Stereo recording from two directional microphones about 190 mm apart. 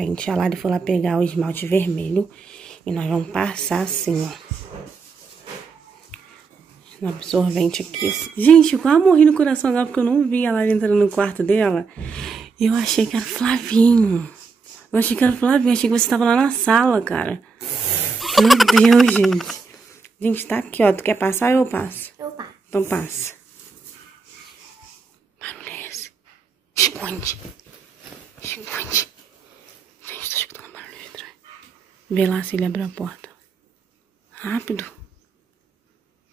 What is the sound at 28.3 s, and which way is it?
Speech, 10° left (ahead or behind).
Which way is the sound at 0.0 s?
5° left (ahead or behind).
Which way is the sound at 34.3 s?
10° left (ahead or behind).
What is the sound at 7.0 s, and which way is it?
Speech, centre (ahead or behind).